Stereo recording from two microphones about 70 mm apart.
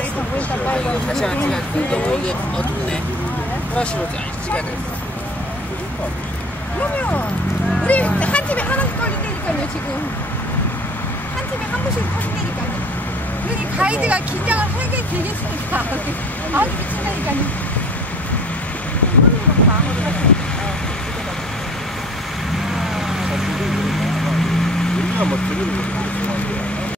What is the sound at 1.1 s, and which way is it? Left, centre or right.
Speech, centre.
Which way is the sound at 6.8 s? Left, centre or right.
Left.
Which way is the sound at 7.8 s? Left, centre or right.
Centre.